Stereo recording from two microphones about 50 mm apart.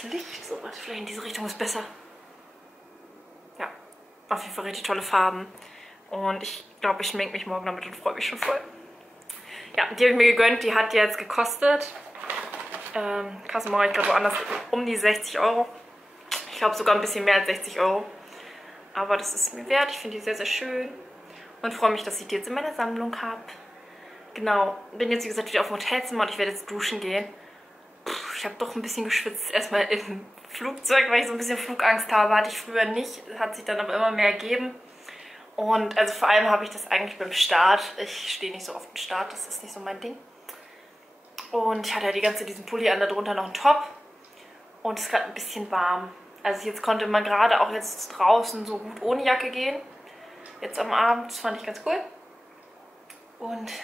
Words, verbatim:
Licht. So, warte, vielleicht in diese Richtung ist besser. Ja, auf jeden Fall richtig tolle Farben. Und ich glaube, ich schminke mich morgen damit und freue mich schon voll. Ja, die habe ich mir gegönnt. Die hat jetzt gekostet, ähm, Kassenmauer, ich glaube woanders, um die sechzig Euro. Ich glaube sogar ein bisschen mehr als sechzig Euro. Aber das ist mir wert. Ich finde die sehr, sehr schön. Und freue mich, dass ich die jetzt in meiner Sammlung habe. Genau, bin jetzt wie gesagt wieder auf dem Hotelzimmer und ich werde jetzt duschen gehen. Puh, ich habe doch ein bisschen geschwitzt. Erstmal im Flugzeug, weil ich so ein bisschen Flugangst habe. Hatte ich früher nicht. Hat sich dann aber immer mehr ergeben. Und also vor allem habe ich das eigentlich beim Start. Ich stehe nicht so auf dem Start, das ist nicht so mein Ding. Und ich hatte ja die ganze diesen Pulli an, darunter noch einen Top. Und es ist gerade ein bisschen warm. Also jetzt konnte man gerade auch jetzt draußen so gut ohne Jacke gehen. Jetzt am Abend, das fand ich ganz cool. Und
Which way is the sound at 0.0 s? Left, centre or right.
Centre.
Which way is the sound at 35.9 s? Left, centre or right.
Centre.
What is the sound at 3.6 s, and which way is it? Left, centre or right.
Speech, centre.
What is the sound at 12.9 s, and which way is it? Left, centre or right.
Speech, centre.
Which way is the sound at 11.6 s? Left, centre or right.
Centre.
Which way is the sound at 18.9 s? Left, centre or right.
Centre.